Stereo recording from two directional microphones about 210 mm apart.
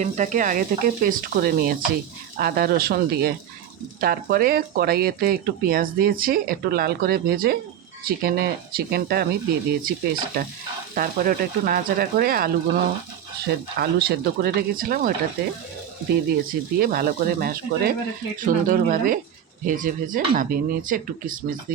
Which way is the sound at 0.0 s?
35° right (ahead or behind).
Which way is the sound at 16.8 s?
45° right (ahead or behind).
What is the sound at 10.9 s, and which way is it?
Speech, 45° right (ahead or behind).